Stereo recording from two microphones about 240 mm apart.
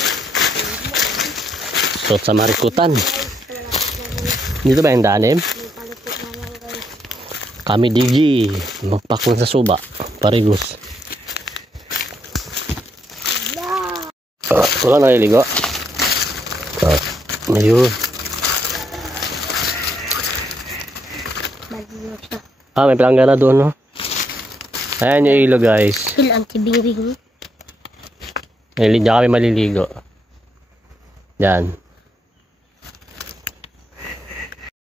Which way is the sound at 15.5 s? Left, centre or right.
Centre.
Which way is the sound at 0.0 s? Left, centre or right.
Left.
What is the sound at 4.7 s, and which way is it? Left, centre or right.
Speech, centre.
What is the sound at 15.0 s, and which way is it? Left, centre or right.
Speech, centre.